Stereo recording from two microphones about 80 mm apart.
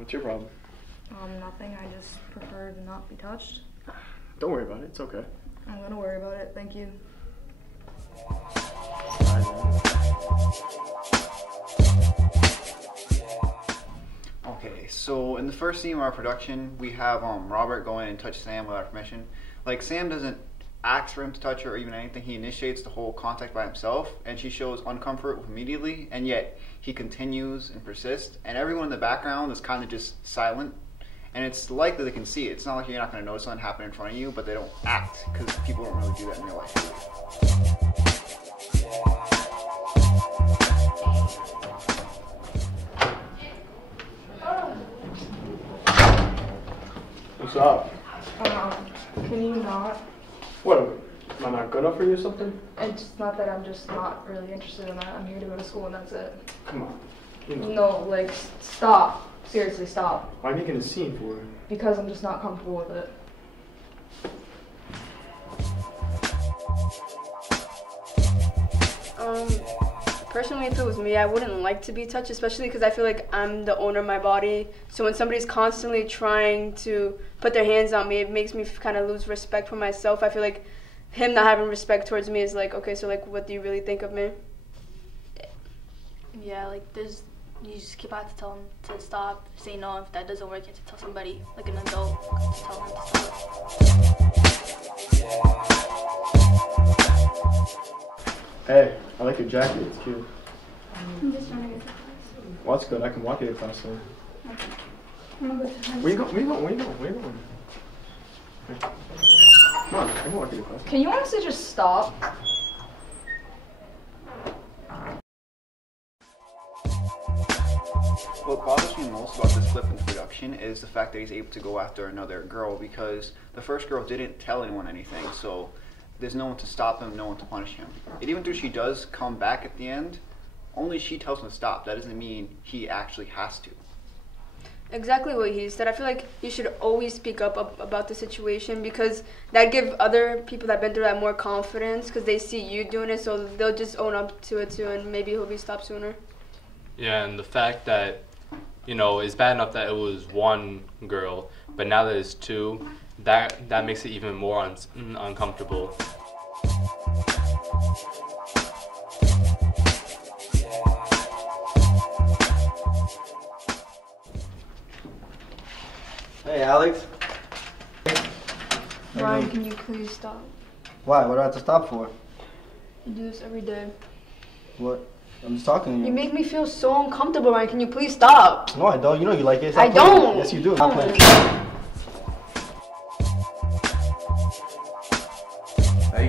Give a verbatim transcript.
What's your problem? Um, nothing. I just prefer to not be touched. Don't worry about it. It's okay. I'm gonna worry about it. Thank you. Okay, so in the first scene of our production, we have um, Robert go in and touch Sam without permission. Like, Sam doesn't ask for him to touch her or even anything. He initiates the whole contact by himself, and she shows uncomfort immediately, and yet he continues and persists, and everyone in the background is kind of just silent, and it's likely they can see it. It's not like you're not going to notice something happen in front of you, but they don't act because people don't really do that in real life. What's up? Um, can you not? What, am I not good enough for you or something? It's not that I'm just not really interested in that. I'm here to go to school and that's it. Come on. You know. No, like, stop. Seriously, stop. Why are you making a scene for it? Because I'm just not comfortable with it. Um, personally, if it was me, I wouldn't like to be touched, especially because I feel like I'm the owner of my body. So when somebody's constantly trying to put their hands on me, it makes me kind of lose respect for myself. I feel like him not having respect towards me is like, okay, so like, what do you really think of me? Yeah, like, there's, you just keep have to tell him to stop, say no. If that doesn't work, you have to tell somebody, like an adult, to tell him to stop. Hey, I like your jacket, it's cute. I'm just trying to get to class. Well, that's good, I can walk you to class then. Okay. Where you going? Where you going? Where you going? Where you going? Come on, I can walk you to class. Can you honestly just stop? What bothers me most about this clip in the production is the fact that he's able to go after another girl, because the first girl didn't tell anyone anything, so there's no one to stop him, no one to punish him. And even though she does come back at the end, only she tells him to stop. That doesn't mean he actually has to. Exactly what he said. I feel like you should always speak up, up about the situation, because that gives other people that have been through that more confidence, because they see you doing it, so they'll just own up to it too, and maybe he'll be stopped sooner. Yeah, and the fact that, you know, it's bad enough that it was one girl, but now that it's two, that that makes it even more un uncomfortable. Hey, Alex. Ryan, can you please stop? Why? What do I have to stop for? You do this every day. What? I'm just talking to you. You make me feel so uncomfortable, Ryan. Can you please stop? No, I don't. You know you like it. Stop I playing. Don't. Yes, you do. Stop playing. Hey.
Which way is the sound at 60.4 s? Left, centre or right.
Left.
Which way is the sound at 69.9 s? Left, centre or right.
Centre.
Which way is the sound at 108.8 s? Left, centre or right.
Left.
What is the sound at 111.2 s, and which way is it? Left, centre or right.
A woman's voice, centre.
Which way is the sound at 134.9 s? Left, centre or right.
Centre.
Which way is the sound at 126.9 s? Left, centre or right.
Left.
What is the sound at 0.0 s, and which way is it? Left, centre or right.
Speech, centre.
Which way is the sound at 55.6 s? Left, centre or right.
Centre.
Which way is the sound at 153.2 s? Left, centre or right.
Centre.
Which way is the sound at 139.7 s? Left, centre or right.
Centre.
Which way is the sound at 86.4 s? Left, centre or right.
Centre.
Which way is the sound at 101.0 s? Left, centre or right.
Left.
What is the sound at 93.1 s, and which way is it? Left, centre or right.
Music, centre.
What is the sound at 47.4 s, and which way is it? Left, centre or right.
Speech, centre.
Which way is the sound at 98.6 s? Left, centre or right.
Left.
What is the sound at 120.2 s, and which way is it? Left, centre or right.
Speech, centre.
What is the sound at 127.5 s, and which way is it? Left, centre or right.
Speech, centre.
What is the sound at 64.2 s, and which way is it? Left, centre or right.
Speech, left.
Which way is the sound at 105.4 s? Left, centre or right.
Left.